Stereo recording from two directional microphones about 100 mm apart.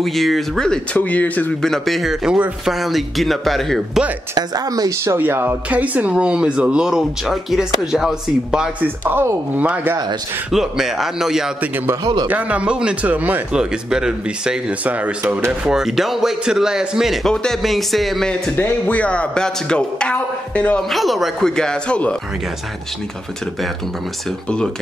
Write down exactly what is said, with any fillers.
years, really two years since we've been up in here, and we're finally getting up out of here. But as I may show y'all, casing room is a little junky. That's because y'all see boxes. Oh my gosh. Look, man, I know y'all thinking, but hold up, y'all not moving into a month. Look, it's better to be safe than sorry, so therefore you don't wait till the last minute. But with that being said, man, today we are about to go out and um hold up right quick, guys. Hold up. All right, guys, I had to sneak off into the bathroom by myself, but look,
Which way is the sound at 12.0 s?
45° right (ahead or behind).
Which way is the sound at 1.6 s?
5° left (ahead or behind).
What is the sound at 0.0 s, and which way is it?
Speech, centre (ahead or behind).